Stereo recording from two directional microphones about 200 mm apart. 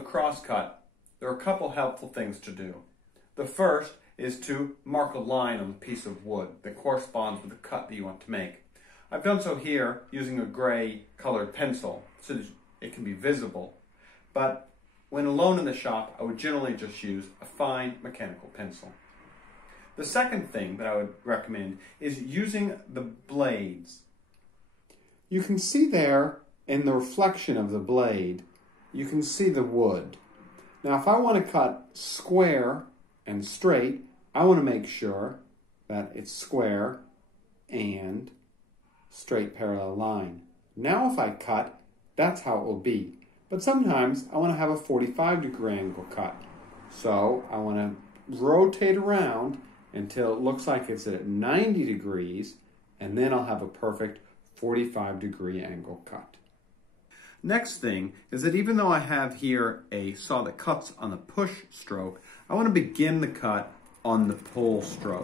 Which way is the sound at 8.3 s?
10° left (ahead or behind).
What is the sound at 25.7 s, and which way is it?
Speech, 30° right (ahead or behind).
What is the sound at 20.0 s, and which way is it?
Speech, 10° left (ahead or behind).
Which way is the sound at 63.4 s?
30° left (ahead or behind).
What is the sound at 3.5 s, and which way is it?
Speech, 10° left (ahead or behind).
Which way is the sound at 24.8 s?
25° right (ahead or behind).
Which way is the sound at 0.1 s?
10° left (ahead or behind).